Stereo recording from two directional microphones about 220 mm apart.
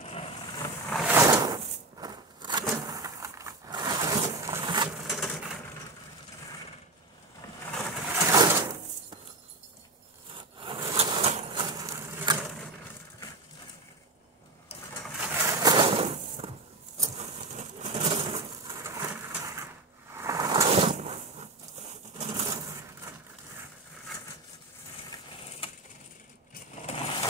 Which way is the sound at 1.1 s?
15° right (ahead or behind).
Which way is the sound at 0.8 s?
Centre (ahead or behind).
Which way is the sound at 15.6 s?
20° right (ahead or behind).